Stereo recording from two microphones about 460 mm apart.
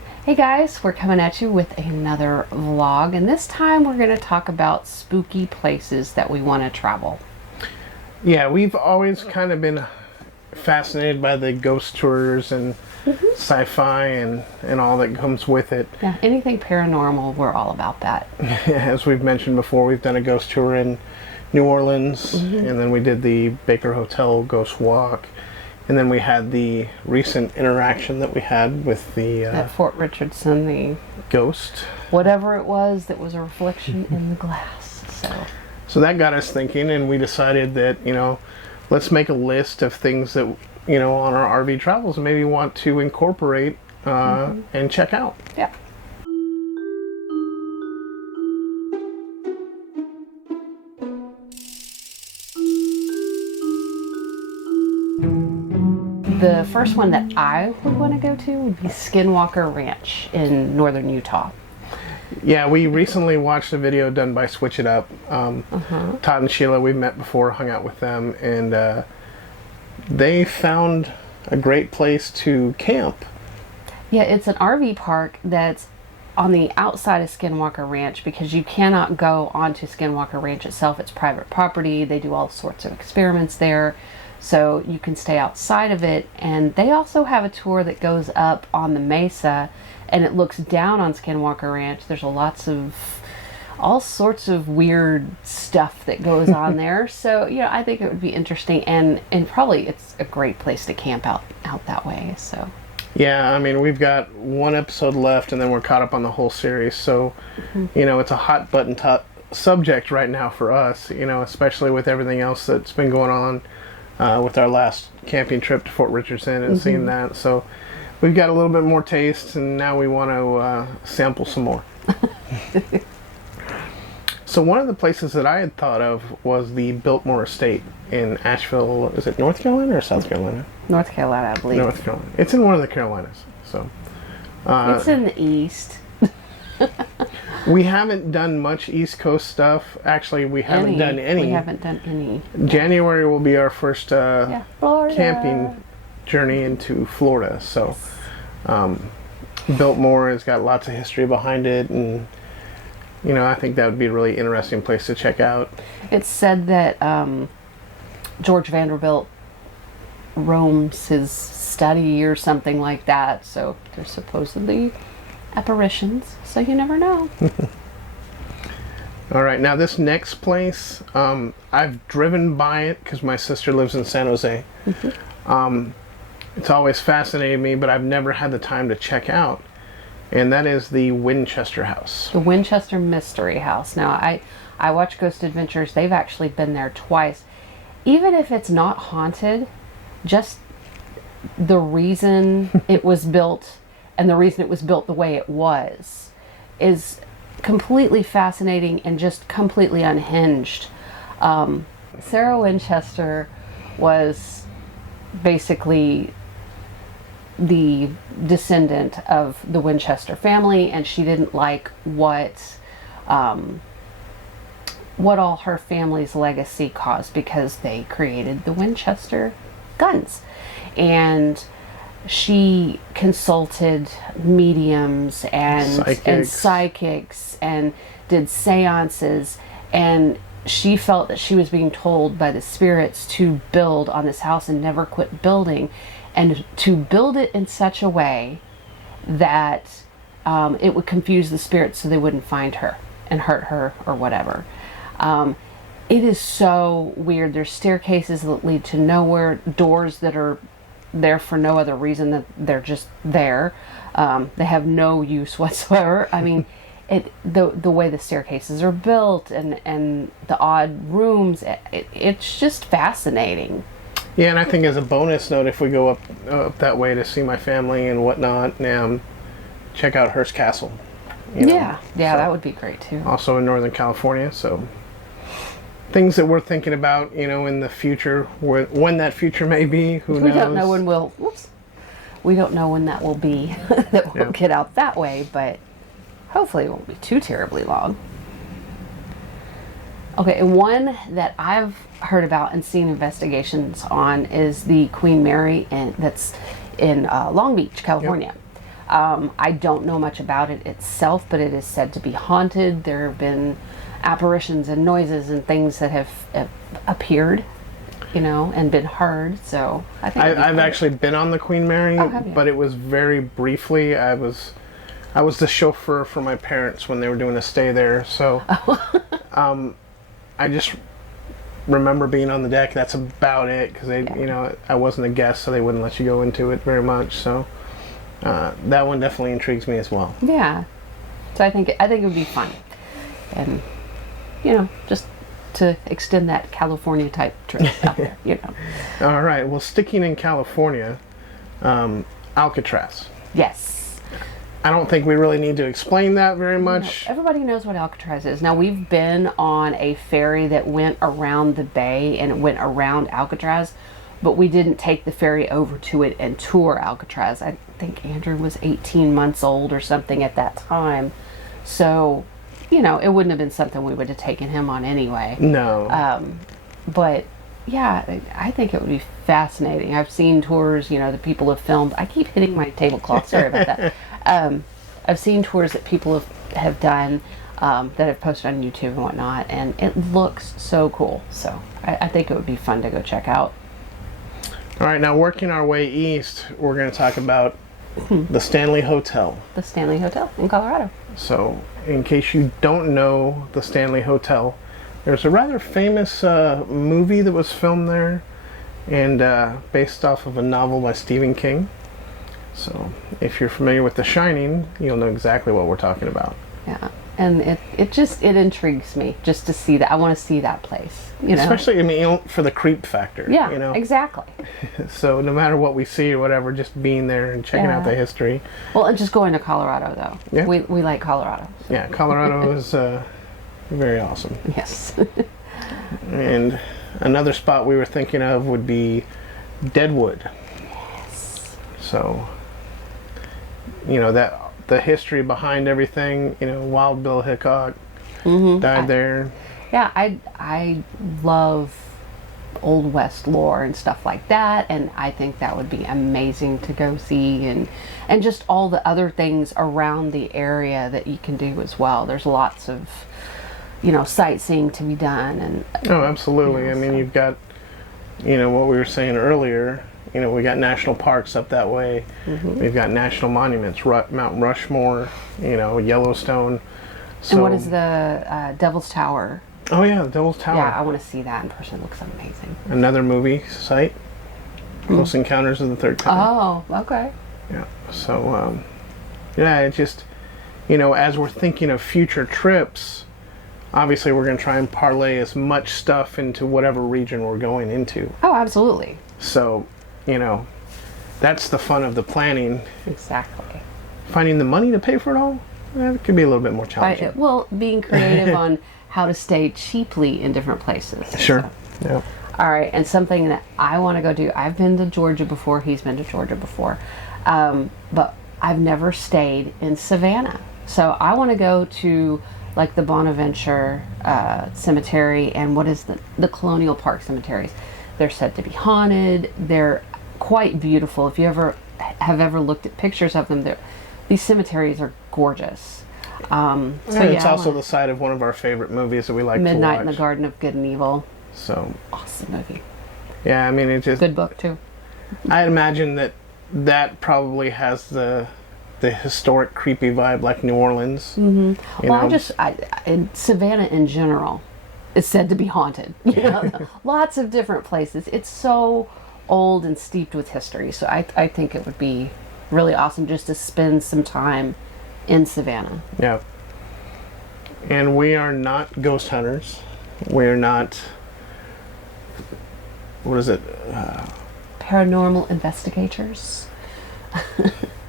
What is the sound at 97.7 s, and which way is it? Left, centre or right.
A woman's voice, right.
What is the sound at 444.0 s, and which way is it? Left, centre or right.
Speech, right.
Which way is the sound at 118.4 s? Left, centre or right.
Left.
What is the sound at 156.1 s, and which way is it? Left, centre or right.
Speech, right.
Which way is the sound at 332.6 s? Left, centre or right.
Right.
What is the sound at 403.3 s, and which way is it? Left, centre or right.
Speech, left.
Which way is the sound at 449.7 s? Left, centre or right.
Right.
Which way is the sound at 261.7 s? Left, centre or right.
Right.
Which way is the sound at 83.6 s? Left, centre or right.
Right.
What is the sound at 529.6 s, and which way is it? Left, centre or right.
Speech, right.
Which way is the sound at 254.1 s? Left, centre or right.
Right.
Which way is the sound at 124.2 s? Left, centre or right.
Left.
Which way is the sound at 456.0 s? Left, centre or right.
Left.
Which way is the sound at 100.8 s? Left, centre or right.
Right.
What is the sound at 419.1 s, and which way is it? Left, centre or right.
Speech, right.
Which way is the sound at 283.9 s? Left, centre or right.
Right.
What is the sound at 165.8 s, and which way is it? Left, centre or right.
Speech, right.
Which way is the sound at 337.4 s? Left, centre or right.
Right.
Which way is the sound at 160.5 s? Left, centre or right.
Right.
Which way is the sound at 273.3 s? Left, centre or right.
Left.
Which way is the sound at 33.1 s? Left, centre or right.
Right.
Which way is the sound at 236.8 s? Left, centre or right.
Right.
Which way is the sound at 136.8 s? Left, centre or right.
Right.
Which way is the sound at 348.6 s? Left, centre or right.
Right.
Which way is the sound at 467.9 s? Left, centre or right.
Right.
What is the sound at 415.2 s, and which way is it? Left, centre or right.
Speech, left.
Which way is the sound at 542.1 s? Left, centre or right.
Right.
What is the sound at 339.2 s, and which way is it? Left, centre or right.
Speech, left.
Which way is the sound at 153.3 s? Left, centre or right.
Left.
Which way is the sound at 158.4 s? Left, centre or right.
Right.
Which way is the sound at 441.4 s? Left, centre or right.
Right.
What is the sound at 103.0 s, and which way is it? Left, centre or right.
Speech, left.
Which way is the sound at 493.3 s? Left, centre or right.
Right.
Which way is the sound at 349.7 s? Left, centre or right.
Right.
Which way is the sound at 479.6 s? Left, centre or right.
Left.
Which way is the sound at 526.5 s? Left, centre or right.
Right.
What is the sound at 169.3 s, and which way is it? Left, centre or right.
Speech, left.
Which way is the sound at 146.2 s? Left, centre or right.
Left.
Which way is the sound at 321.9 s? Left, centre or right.
Left.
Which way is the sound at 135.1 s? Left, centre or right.
Right.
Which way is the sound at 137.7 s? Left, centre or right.
Left.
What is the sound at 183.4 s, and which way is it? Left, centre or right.
Speech, right.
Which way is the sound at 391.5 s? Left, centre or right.
Left.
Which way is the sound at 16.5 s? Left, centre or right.
Right.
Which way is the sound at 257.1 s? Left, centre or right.
Right.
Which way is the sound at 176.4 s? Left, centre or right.
Left.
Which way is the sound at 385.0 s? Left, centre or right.
Left.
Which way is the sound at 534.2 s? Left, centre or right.
Right.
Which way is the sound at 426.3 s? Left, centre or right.
Left.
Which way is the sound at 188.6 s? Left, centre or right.
Right.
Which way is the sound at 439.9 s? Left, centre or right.
Right.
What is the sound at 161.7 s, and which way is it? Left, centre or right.
Speech, right.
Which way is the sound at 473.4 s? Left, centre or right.
Left.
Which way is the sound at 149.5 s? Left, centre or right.
Left.